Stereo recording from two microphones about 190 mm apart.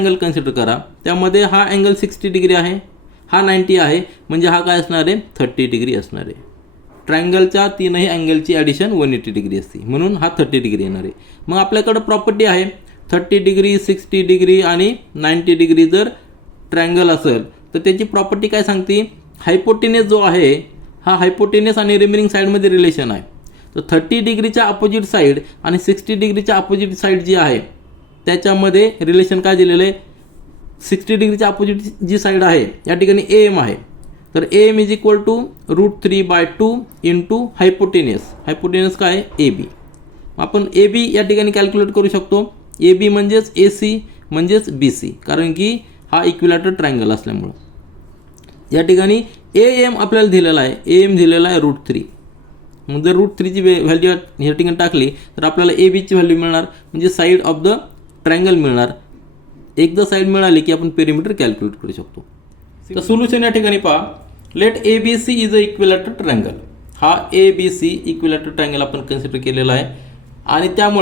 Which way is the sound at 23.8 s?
55° left (ahead or behind).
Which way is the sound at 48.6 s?
60° left (ahead or behind).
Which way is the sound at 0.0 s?
50° left (ahead or behind).